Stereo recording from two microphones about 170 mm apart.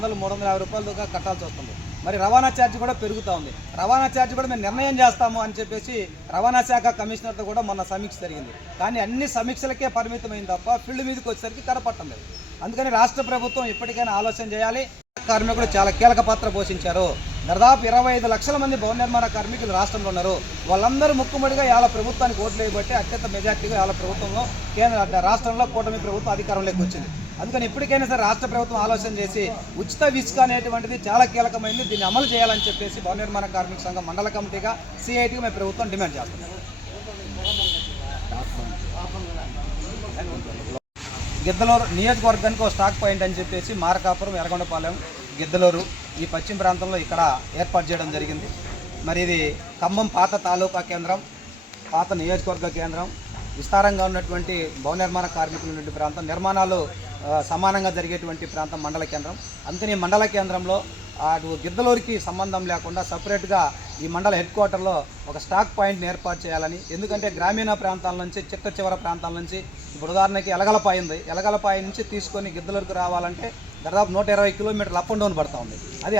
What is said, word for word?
మూడు వందల యాభై రూపాయల దాకా కట్టాల్సి వస్తుంది. మరి రవాణా ఛార్జ్ కూడా పెరుగుతూ ఉంది. రవాణా ఛార్జ్ కూడా మేము నిర్ణయం చేస్తాము అని చెప్పేసి రవాణా శాఖ కమిషనర్తో కూడా మొన్న సమీక్ష జరిగింది. కానీ అన్ని సమీక్షలకే పరిమితమైంది తప్ప ఫీల్డ్ మీదకి వచ్చేసరికి కనపడటం లేదు. అందుకని రాష్ట్ర ప్రభుత్వం ఇప్పటికైనా ఆలోచన చేయాలి. కార్మికులు చాలా కీలక పాత్ర పోషించారు. దాదాపు ఇరవై ఐదు లక్షల మంది భవన నిర్మాణ కార్మికులు రాష్ట్రంలో ఉన్నారు. వాళ్ళందరూ ముక్కుమడిగా ఇవాళ ప్రభుత్వానికి ఓట్లు వేయబట్టి అత్యంత మెజార్టీగా ఇవాళ ప్రభుత్వంలో కేంద్ర రాష్ట్రంలో కూటమి ప్రభుత్వం అధికారంలోకి వచ్చింది. అందుకని ఇప్పటికైనా సరే రాష్ట్ర ప్రభుత్వం ఆలోచన చేసి ఉచిత ఇసుక అనేటువంటిది చాలా కీలకమైంది, దీన్ని అమలు చేయాలని చెప్పేసి భవన నిర్మాణ కార్మిక సంఘం మండల కమిటీగా సిఐటిగా మేము ప్రభుత్వం డిమాండ్ చేస్తున్నాం. గిద్దలూరు నియోజకవర్గానికి ఒక స్టాక్ పాయింట్ అని చెప్పేసి మార్కాపురం, ఎర్రగొండపాలెం, గిద్దలూరు ఈ పశ్చిమ ప్రాంతంలో ఇక్కడ ఏర్పాటు చేయడం జరిగింది. మరి ఇది ఖమ్మం పాత తాలూకా కేంద్రం, పాత నియోజకవర్గ కేంద్రం, విస్తారంగా ఉన్నటువంటి భవన నిర్మాణ కార్మికులు ఉన్నటువంటి ప్రాంతం, నిర్మాణాలు సమానంగా జరిగేటువంటి ప్రాంతం మండల కేంద్రం. అందుకని మండల కేంద్రంలో అటు గిద్దలూరుకి సంబంధం లేకుండా సపరేట్గా ఈ మండల హెడ్ క్వార్టర్లో ఒక స్టాక్ పాయింట్ని ఏర్పాటు చేయాలని. ఎందుకంటే గ్రామీణ ప్రాంతాల నుంచి, చిట్ట చివర ప్రాంతాల నుంచి, ఇప్పుడు ఉదాహరణకి ఎలగలపాయ ఉంది, ఎలగలపాయ నుంచి తీసుకొని గిద్దలూరుకు రావాలంటే దాదాపు నూట ఇరవై కిలోమీటర్లు అప్ అండ్ డౌన్ పడుతూ ఉంది. అది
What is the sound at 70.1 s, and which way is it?
Speech, 20° right (ahead or behind).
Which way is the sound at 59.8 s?
20° right (ahead or behind).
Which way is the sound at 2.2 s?
20° right (ahead or behind).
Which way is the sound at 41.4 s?
20° right (ahead or behind).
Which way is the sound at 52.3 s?
15° right (ahead or behind).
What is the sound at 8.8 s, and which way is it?
Speech, 25° right (ahead or behind).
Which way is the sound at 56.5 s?
20° right (ahead or behind).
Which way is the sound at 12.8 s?
30° right (ahead or behind).